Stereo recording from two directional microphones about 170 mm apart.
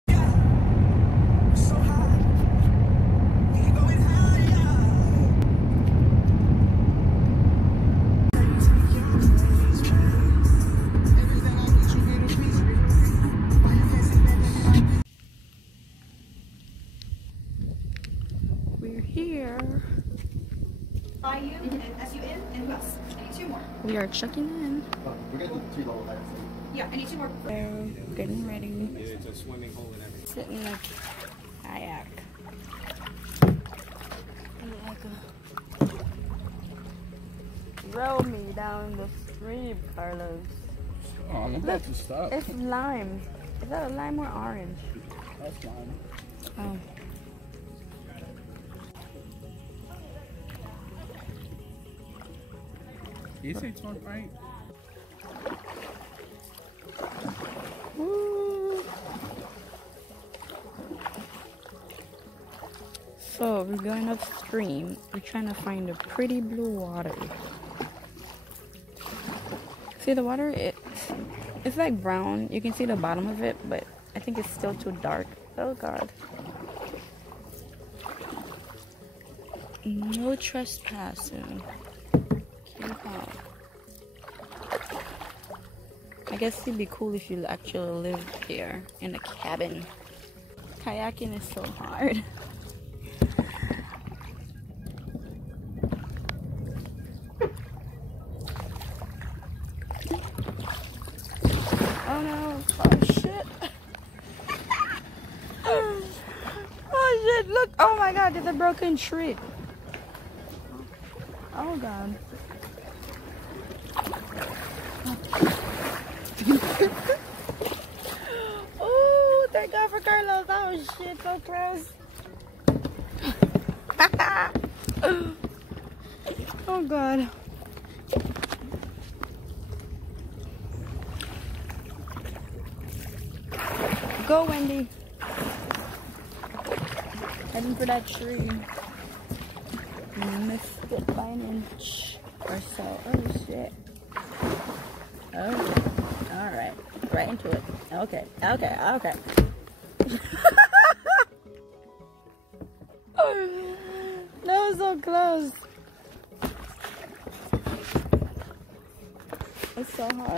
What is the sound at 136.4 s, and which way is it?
Boat, 10° left (ahead or behind).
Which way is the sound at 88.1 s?
5° left (ahead or behind).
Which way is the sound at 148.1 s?
25° right (ahead or behind).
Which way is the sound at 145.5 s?
20° right (ahead or behind).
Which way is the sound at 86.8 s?
10° right (ahead or behind).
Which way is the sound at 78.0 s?
35° left (ahead or behind).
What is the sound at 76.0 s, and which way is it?
Boat, 35° left (ahead or behind).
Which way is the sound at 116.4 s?
20° left (ahead or behind).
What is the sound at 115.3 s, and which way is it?
Boat, 20° left (ahead or behind).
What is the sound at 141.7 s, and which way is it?
Speech, 30° right (ahead or behind).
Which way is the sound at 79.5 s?
30° left (ahead or behind).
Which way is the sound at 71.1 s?
25° left (ahead or behind).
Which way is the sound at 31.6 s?
10° right (ahead or behind).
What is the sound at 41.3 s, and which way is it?
Speech, 45° right (ahead or behind).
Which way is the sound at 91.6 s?
10° left (ahead or behind).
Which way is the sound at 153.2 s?
30° right (ahead or behind).